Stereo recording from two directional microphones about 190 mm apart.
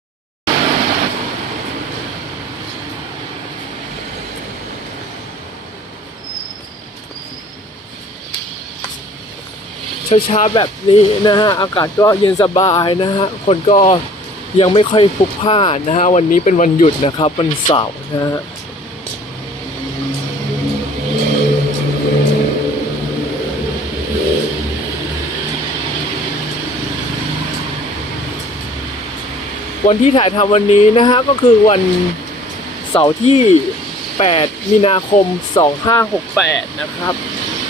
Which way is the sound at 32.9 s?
20° left (ahead or behind).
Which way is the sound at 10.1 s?
35° left (ahead or behind).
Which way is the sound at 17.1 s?
25° left (ahead or behind).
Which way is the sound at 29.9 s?
30° left (ahead or behind).